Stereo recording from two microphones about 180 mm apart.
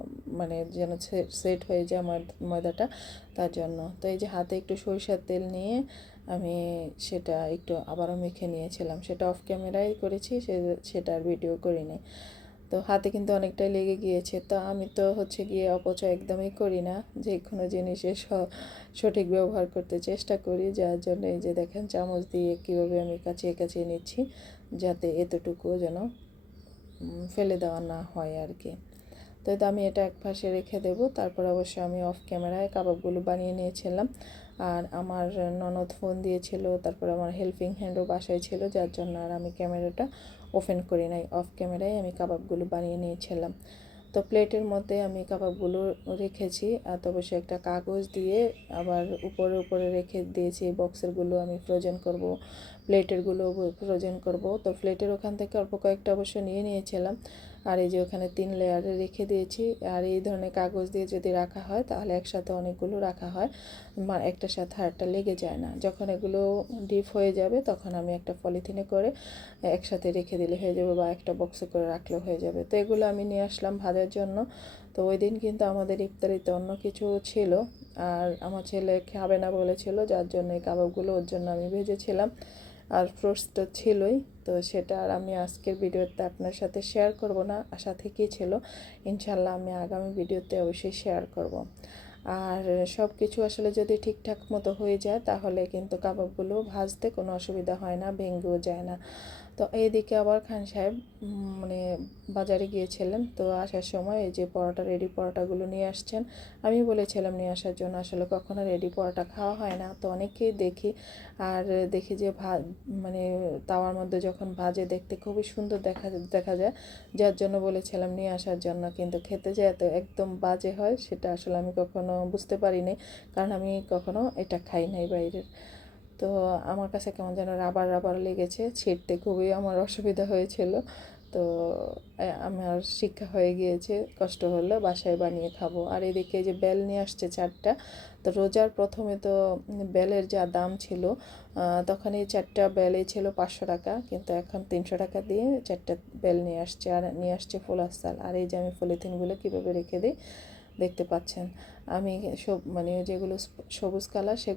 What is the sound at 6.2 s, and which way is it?
Speech, 25° right (ahead or behind).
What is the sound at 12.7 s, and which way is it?
Speech, 20° right (ahead or behind).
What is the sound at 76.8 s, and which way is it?
A woman's voice, 5° left (ahead or behind).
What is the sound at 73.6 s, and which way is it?
Speech, 20° right (ahead or behind).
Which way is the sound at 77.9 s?
15° right (ahead or behind).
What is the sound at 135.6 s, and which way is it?
A woman's voice, 20° right (ahead or behind).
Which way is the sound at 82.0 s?
20° right (ahead or behind).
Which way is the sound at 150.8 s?
5° left (ahead or behind).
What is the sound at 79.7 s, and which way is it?
Speech, 5° left (ahead or behind).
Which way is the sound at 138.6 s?
20° right (ahead or behind).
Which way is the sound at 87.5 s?
20° right (ahead or behind).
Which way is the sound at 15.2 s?
Centre (ahead or behind).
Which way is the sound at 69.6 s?
20° right (ahead or behind).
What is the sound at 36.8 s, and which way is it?
Speech, 20° right (ahead or behind).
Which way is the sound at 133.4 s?
5° left (ahead or behind).